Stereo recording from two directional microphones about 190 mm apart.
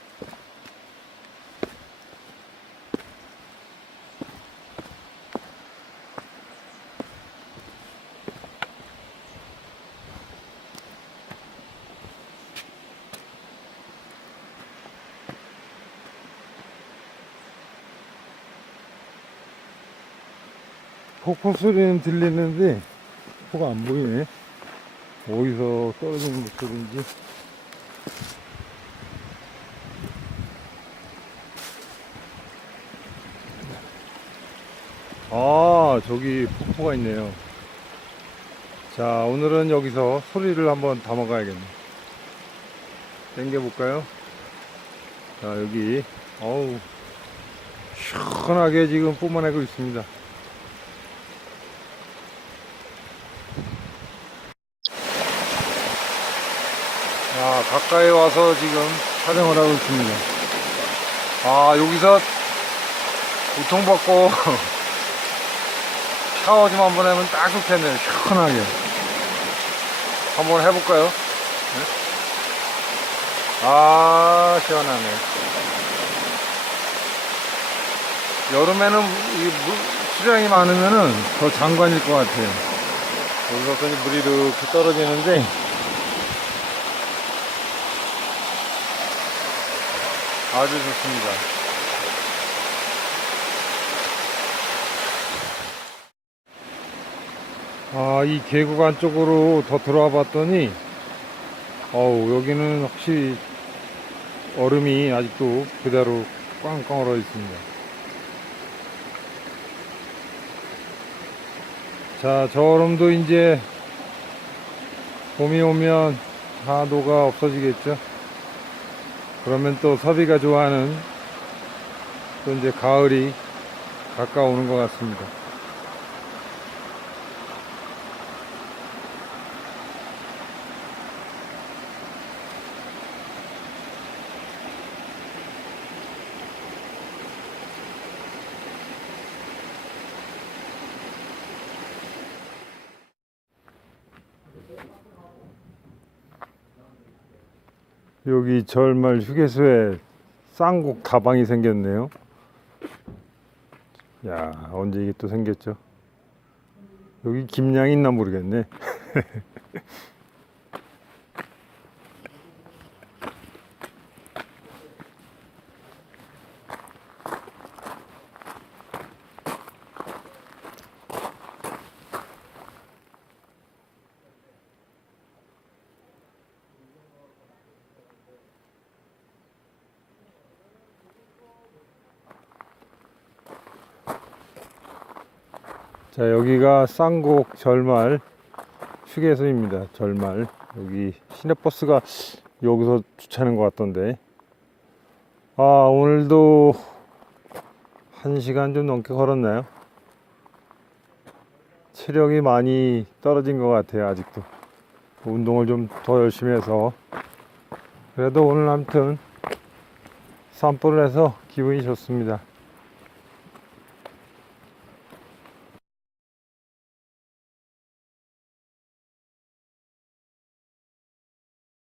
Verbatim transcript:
폭포 소리는 들리는데 폭포가 안 보이네. 어디서 떨어지는 소리인지. 아, 저기 폭포가 있네요. 자, 오늘은 여기서 소리를 한번 담아 가야겠네. 당겨 볼까요? 자, 여기 어우 시원하게 지금 뿜어내고 있습니다. 아, 가까이 와서 지금 촬영을 하고 있습니다. 아, 여기서 고통받고 샤워 좀 한번 하면 딱 좋겠네요. 시원하게 한번 해볼까요? 네? 아, 시원하네. 여름에는 이 수량이 많으면은 더 장관일 것 같아요. 여기서 물이 이렇게 떨어지는데 아주 좋습니다. 아, 이 계곡 안쪽으로 더 들어와 봤더니 어우, 여기는 확실히 얼음이 아직도 그대로 꽝꽝 얼어 있습니다. 자, 저 얼음도 이제 봄이 오면 다 녹아 없어지겠죠. 그러면 또 서비가 좋아하는 또 이제 가을이 가까워오는 것 같습니다. 여기 절말 휴게소에 쌍곡 다방이 생겼네요. 야, 언제 이게 또 생겼죠? 여기 김양이 있나 모르겠네. 자, 여기가 쌍곡 절말 휴게소입니다. 절말. 여기 시내버스가 여기서 주차하는 것 같던데. 아, 오늘도 한 시간 좀 넘게 걸었나요? 체력이 많이 떨어진 것 같아요. 아직도 운동을 좀 더 열심히 해서. 그래도 오늘 아무튼 산보를 해서 기분이 좋습니다.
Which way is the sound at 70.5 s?
Centre (ahead or behind).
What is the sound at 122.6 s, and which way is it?
Speech, 5° right (ahead or behind).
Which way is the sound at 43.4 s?
5° left (ahead or behind).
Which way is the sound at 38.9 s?
Centre (ahead or behind).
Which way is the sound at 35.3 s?
5° right (ahead or behind).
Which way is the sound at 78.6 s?
10° right (ahead or behind).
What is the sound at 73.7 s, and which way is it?
Speech, 5° right (ahead or behind).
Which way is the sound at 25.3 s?
10° right (ahead or behind).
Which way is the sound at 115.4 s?
5° right (ahead or behind).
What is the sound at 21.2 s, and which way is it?
Speech, 15° right (ahead or behind).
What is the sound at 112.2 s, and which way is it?
Speech, 5° right (ahead or behind).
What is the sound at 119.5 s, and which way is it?
Speech, 5° right (ahead or behind).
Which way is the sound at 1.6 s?
20° right (ahead or behind).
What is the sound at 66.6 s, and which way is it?
Speech, centre (ahead or behind).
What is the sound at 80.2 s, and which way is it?
Speech, 5° right (ahead or behind).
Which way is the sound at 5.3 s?
25° right (ahead or behind).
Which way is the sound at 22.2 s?
15° right (ahead or behind).